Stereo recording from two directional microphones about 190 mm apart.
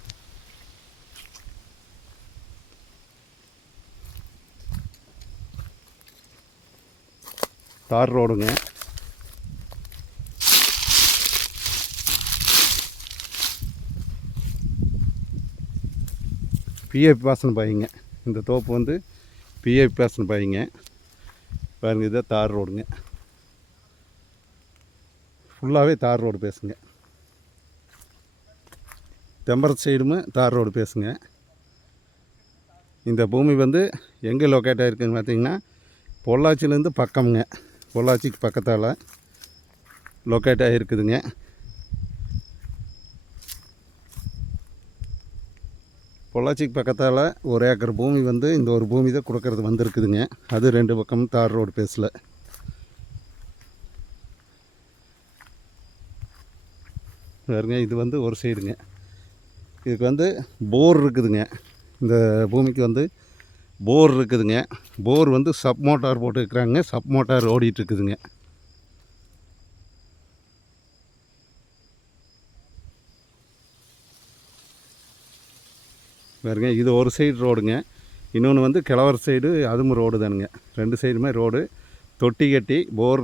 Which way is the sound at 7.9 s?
5° left (ahead or behind).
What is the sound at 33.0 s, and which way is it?
Speech, 15° right (ahead or behind).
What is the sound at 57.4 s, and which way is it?
Speech, 5° right (ahead or behind).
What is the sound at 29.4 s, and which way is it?
Speech, 20° right (ahead or behind).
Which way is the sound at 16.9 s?
10° left (ahead or behind).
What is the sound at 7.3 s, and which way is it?
Scissors, 20° left (ahead or behind).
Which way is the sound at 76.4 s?
5° right (ahead or behind).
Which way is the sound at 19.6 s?
5° right (ahead or behind).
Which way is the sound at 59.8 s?
20° right (ahead or behind).